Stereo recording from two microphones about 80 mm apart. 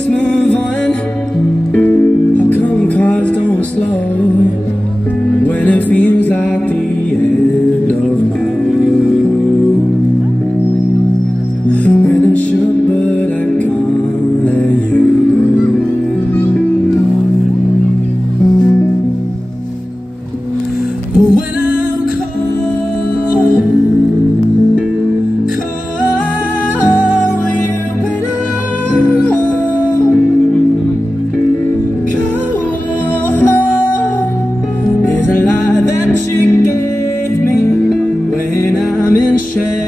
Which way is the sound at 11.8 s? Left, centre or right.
Centre.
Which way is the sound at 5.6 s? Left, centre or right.
Centre.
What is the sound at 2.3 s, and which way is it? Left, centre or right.
Music, left.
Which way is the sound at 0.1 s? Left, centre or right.
Centre.